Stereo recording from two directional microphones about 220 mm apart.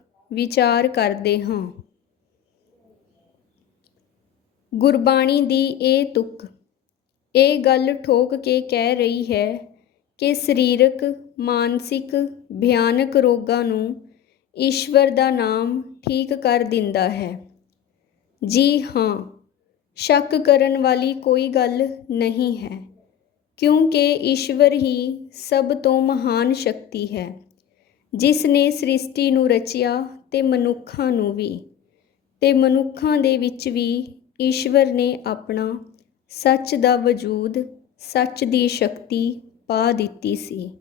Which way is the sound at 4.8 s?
50° left (ahead or behind).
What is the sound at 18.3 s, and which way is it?
A woman's voice, 45° left (ahead or behind).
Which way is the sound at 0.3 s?
45° left (ahead or behind).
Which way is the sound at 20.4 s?
50° left (ahead or behind).